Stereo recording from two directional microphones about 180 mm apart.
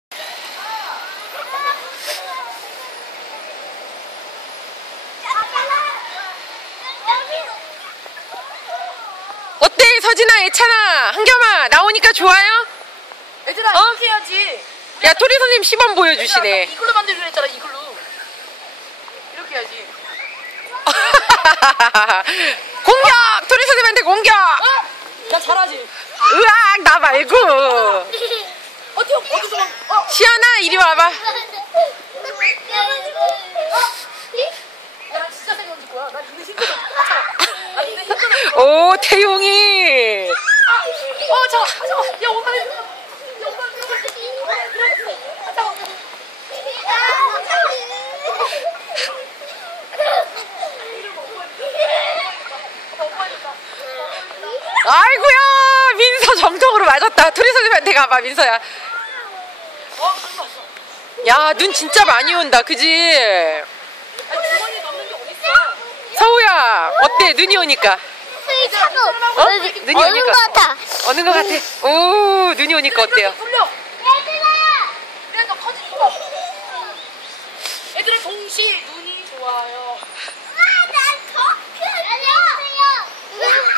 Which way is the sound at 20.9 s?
Centre (ahead or behind).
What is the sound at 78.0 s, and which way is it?
Music, 35° right (ahead or behind).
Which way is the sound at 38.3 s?
5° right (ahead or behind).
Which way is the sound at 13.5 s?
15° right (ahead or behind).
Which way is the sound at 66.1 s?
5° right (ahead or behind).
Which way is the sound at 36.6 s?
5° right (ahead or behind).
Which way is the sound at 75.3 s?
20° right (ahead or behind).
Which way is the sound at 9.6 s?
Centre (ahead or behind).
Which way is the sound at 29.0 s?
25° right (ahead or behind).